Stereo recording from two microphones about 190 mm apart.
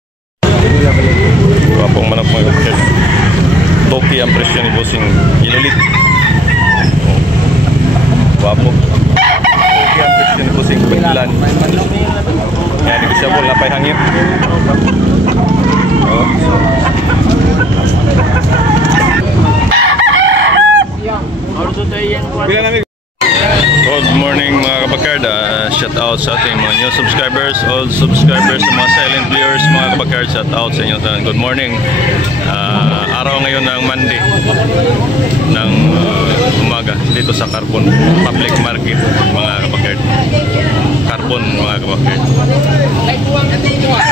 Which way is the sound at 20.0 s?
90° right.